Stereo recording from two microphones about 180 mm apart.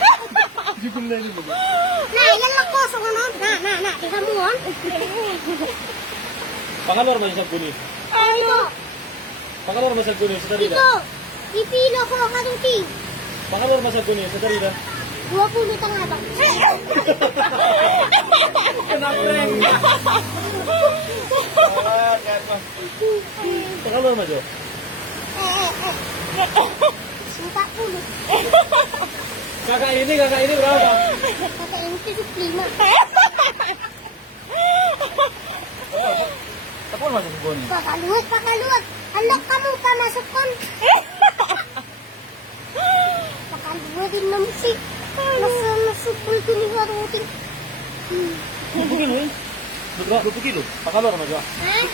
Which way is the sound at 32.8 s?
40° right (ahead or behind).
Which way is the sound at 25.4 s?
15° right (ahead or behind).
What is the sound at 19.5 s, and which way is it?
Speech, 35° right (ahead or behind).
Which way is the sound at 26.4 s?
40° right (ahead or behind).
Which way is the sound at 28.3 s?
35° right (ahead or behind).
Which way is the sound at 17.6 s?
40° right (ahead or behind).